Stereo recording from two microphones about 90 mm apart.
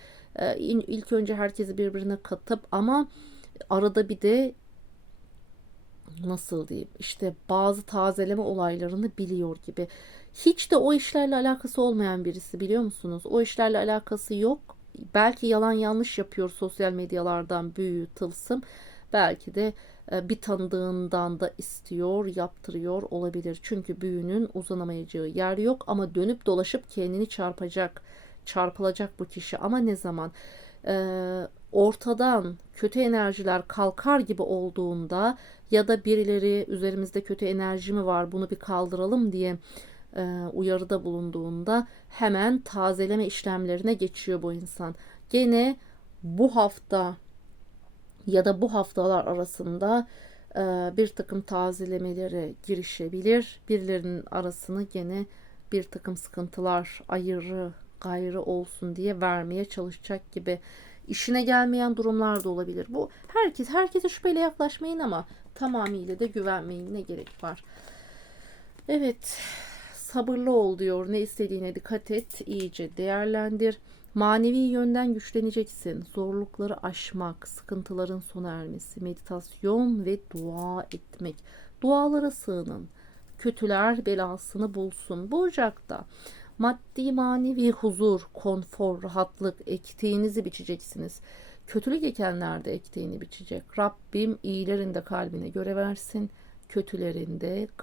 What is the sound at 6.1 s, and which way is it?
Speech, 60° right (ahead or behind).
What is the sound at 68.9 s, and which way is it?
Speech, 50° right (ahead or behind).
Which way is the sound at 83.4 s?
50° right (ahead or behind).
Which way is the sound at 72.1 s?
80° right.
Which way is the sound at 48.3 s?
55° right (ahead or behind).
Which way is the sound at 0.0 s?
50° right (ahead or behind).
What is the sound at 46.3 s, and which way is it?
A woman's voice, 55° right (ahead or behind).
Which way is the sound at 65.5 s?
90° right.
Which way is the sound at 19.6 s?
45° right (ahead or behind).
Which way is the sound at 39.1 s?
45° right (ahead or behind).